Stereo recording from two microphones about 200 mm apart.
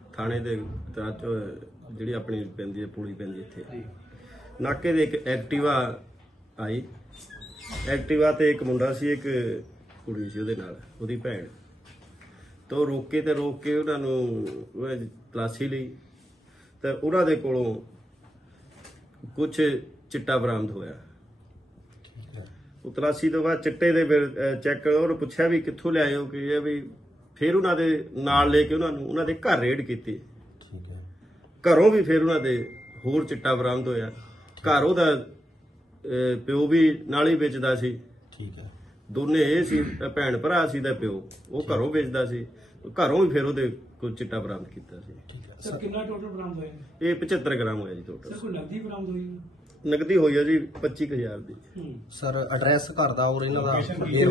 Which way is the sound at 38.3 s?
20° left (ahead or behind).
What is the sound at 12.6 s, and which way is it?
A man's voice, centre (ahead or behind).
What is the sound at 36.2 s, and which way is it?
A man's voice, centre (ahead or behind).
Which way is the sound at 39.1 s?
Centre (ahead or behind).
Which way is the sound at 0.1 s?
Centre (ahead or behind).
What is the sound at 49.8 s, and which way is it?
A man's voice, centre (ahead or behind).